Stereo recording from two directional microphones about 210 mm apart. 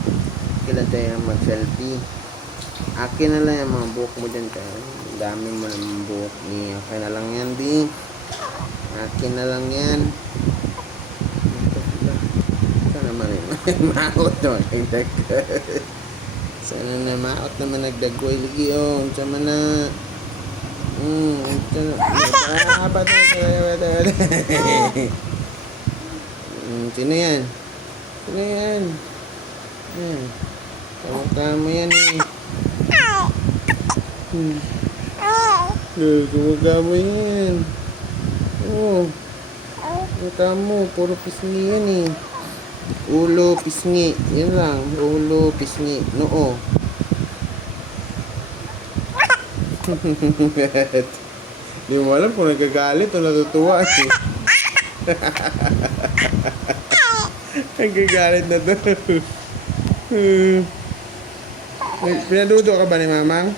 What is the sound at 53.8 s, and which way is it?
Baby laughter, 5° right (ahead or behind).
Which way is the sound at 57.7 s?
30° right (ahead or behind).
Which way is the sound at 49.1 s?
10° right (ahead or behind).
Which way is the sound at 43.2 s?
20° right (ahead or behind).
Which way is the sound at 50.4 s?
25° right (ahead or behind).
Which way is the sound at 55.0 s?
25° right (ahead or behind).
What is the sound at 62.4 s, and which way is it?
Speech, 50° right (ahead or behind).